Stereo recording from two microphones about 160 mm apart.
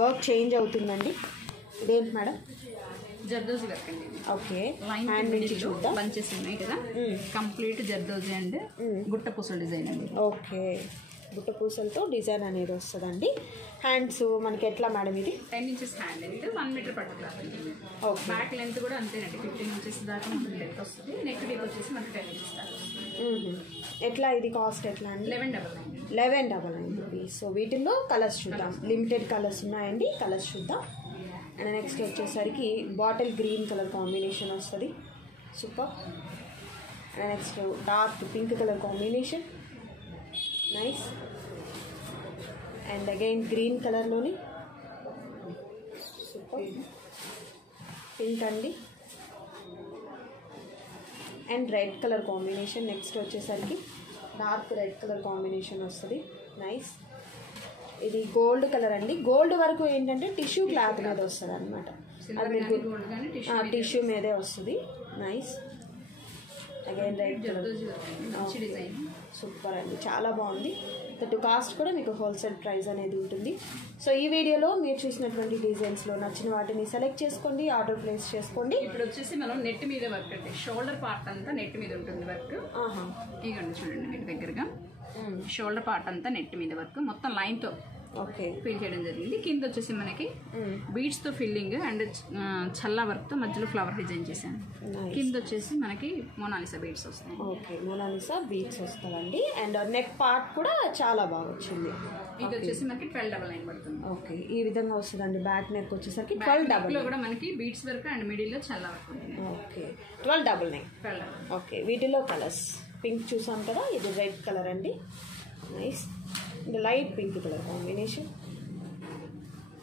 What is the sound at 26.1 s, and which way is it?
A woman's voice, 55° left (ahead or behind).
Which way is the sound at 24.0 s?
55° left (ahead or behind).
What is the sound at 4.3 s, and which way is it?
A woman's voice, 60° left (ahead or behind).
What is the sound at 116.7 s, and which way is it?
A woman's voice, 45° left (ahead or behind).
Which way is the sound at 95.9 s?
Centre (ahead or behind).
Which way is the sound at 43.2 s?
50° left (ahead or behind).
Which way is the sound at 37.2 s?
55° left (ahead or behind).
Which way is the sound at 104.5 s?
65° left (ahead or behind).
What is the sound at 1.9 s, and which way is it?
Speech, 55° left (ahead or behind).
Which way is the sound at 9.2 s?
20° right (ahead or behind).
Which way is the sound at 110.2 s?
55° left (ahead or behind).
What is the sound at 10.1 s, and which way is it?
A woman's voice, 55° left (ahead or behind).